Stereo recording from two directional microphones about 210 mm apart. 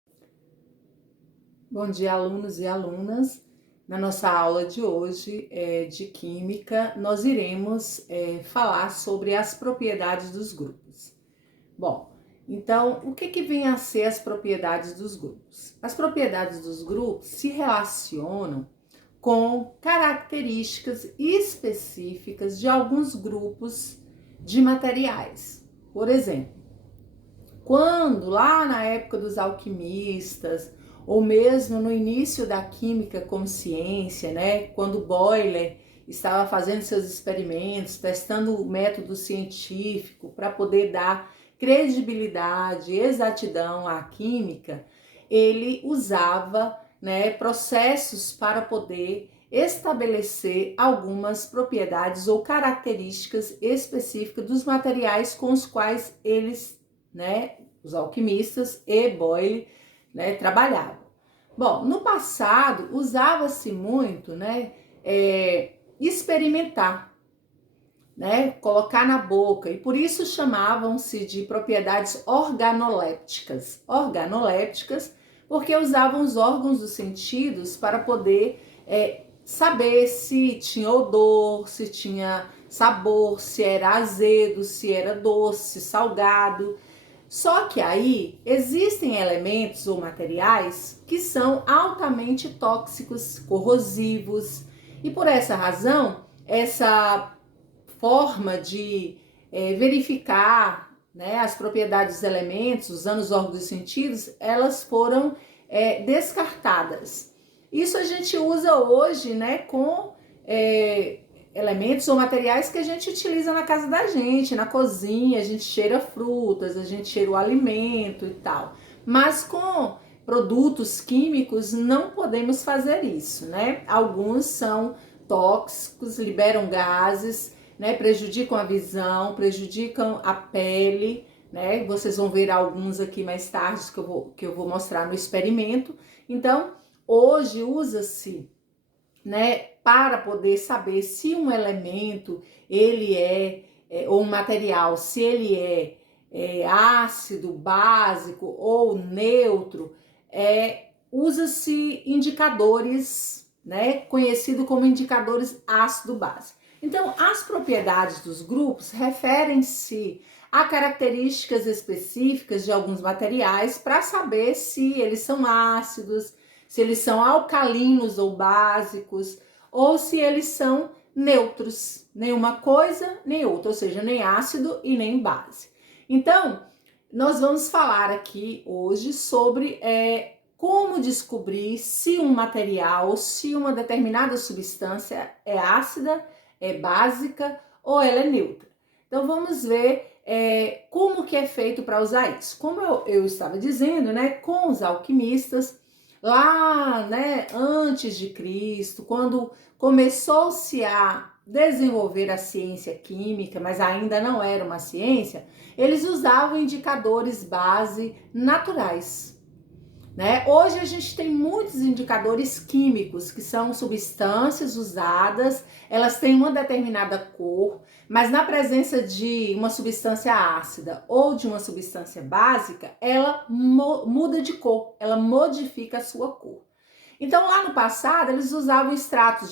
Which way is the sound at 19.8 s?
15° left (ahead or behind).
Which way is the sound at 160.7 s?
15° left (ahead or behind).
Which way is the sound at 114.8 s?
15° left (ahead or behind).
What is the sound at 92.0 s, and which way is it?
Speech, 15° left (ahead or behind).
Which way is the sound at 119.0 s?
15° left (ahead or behind).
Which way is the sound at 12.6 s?
15° left (ahead or behind).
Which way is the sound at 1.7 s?
15° left (ahead or behind).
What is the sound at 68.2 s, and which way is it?
Speech, 15° left (ahead or behind).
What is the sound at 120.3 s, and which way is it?
Speech, 15° left (ahead or behind).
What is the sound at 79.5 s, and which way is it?
Music, 15° left (ahead or behind).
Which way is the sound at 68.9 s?
15° left (ahead or behind).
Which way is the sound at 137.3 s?
15° left (ahead or behind).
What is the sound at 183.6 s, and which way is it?
Speech, 15° left (ahead or behind).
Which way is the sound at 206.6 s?
15° left (ahead or behind).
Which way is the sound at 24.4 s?
15° left (ahead or behind).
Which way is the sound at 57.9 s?
15° left (ahead or behind).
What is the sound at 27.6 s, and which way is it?
Speech, 15° left (ahead or behind).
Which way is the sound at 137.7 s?
15° left (ahead or behind).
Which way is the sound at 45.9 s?
15° left (ahead or behind).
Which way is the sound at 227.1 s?
15° left (ahead or behind).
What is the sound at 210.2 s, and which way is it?
Speech, 15° left (ahead or behind).